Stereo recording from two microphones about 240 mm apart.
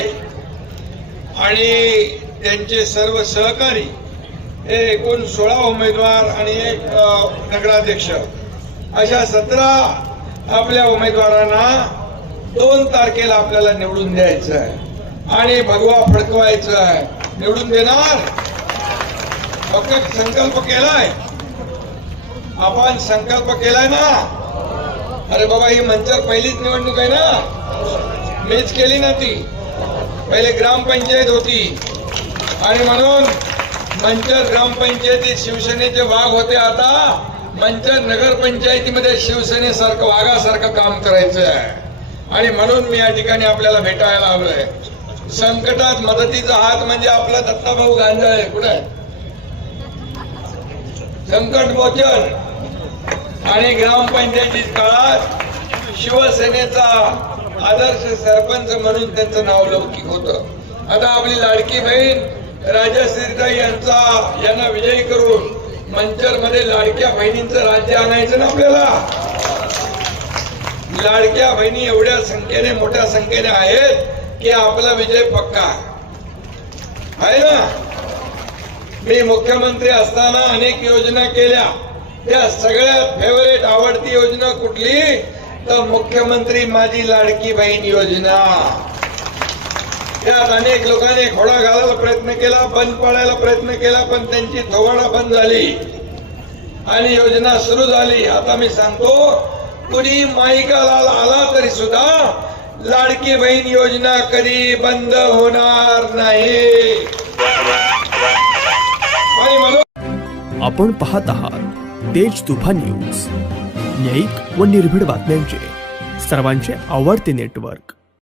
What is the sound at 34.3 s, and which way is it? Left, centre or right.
A man's voice, right.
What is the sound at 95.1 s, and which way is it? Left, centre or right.
A man's voice, right.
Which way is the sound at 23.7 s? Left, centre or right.
Right.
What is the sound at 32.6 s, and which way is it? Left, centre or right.
A man's voice, right.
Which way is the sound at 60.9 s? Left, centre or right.
Right.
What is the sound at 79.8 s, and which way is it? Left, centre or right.
A man's voice, right.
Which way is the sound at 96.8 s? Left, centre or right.
Right.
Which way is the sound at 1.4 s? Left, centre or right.
Right.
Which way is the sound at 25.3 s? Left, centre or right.
Right.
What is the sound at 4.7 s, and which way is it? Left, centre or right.
A man's voice, right.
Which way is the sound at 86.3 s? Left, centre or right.
Right.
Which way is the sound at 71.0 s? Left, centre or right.
Right.